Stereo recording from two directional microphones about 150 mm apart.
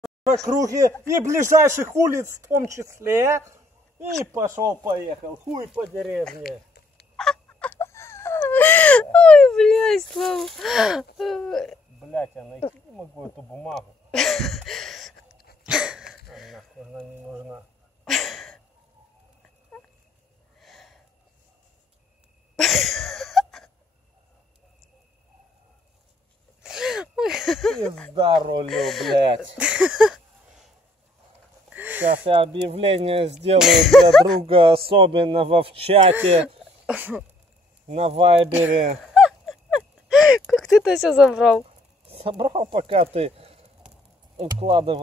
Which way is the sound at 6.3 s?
90° left.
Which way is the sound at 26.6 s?
5° right (ahead or behind).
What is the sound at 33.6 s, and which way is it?
Speech, 5° right (ahead or behind).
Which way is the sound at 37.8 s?
45° right (ahead or behind).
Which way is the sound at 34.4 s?
40° right (ahead or behind).